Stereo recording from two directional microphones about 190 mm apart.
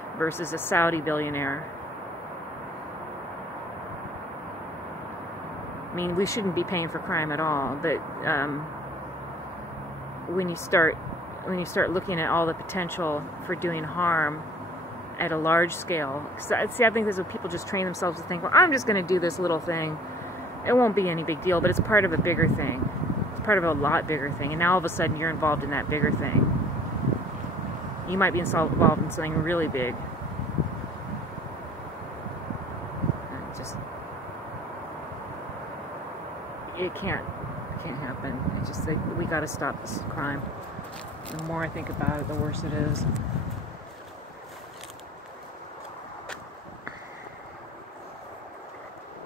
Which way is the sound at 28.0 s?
10° left (ahead or behind).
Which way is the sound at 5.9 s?
15° left (ahead or behind).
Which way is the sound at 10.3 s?
15° left (ahead or behind).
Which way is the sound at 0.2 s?
10° left (ahead or behind).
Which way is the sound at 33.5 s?
15° left (ahead or behind).